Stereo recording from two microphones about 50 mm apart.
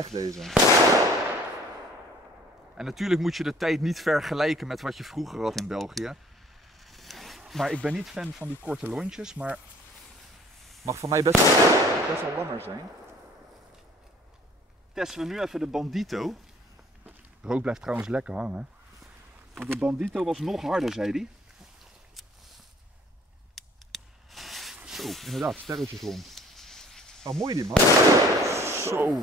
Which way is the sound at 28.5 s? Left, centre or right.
Right.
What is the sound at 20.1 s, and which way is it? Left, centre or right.
Speech, centre.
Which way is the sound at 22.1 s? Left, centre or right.
Centre.